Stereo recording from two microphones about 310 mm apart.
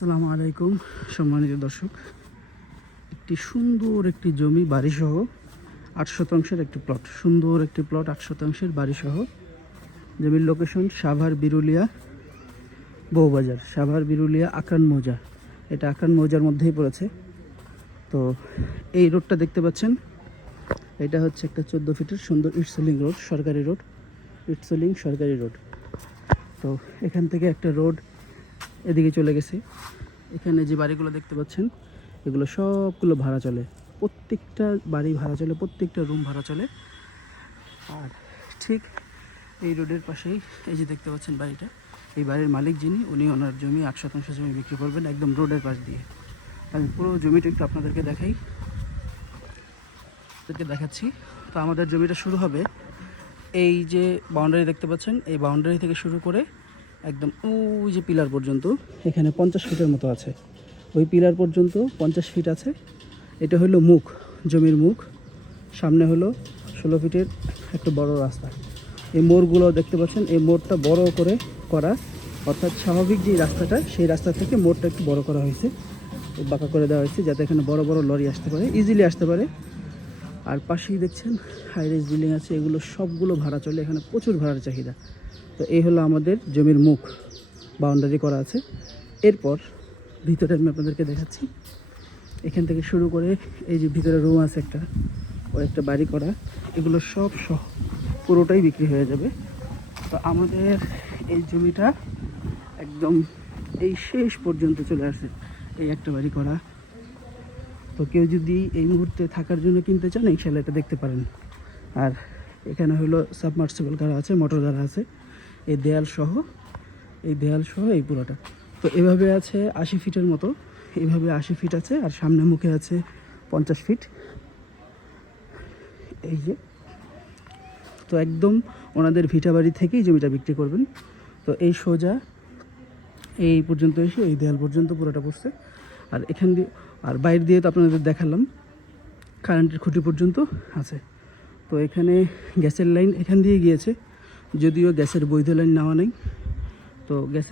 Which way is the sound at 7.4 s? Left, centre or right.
Left.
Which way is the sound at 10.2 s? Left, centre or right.
Centre.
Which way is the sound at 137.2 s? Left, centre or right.
Centre.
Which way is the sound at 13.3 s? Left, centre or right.
Centre.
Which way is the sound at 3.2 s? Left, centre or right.
Centre.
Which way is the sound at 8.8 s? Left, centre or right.
Centre.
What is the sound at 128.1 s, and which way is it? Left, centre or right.
Speech, centre.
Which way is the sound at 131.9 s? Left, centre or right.
Centre.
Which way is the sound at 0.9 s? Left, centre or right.
Centre.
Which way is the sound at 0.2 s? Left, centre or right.
Left.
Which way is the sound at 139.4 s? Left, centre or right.
Centre.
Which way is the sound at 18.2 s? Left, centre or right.
Centre.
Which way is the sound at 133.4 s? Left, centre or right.
Centre.